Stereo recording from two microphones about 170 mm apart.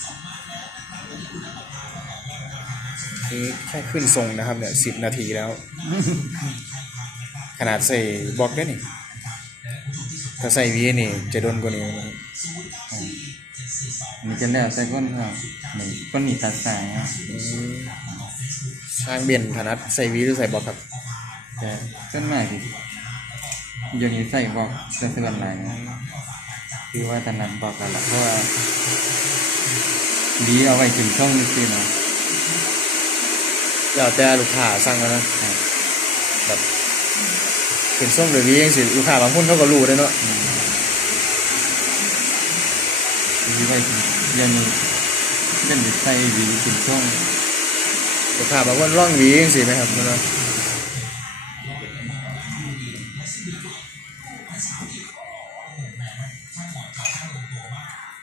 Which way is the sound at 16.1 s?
90° right.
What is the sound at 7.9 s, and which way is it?
Speech, centre (ahead or behind).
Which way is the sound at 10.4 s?
Centre (ahead or behind).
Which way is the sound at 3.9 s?
Centre (ahead or behind).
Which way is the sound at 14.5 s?
85° right.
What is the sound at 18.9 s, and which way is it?
Speech, centre (ahead or behind).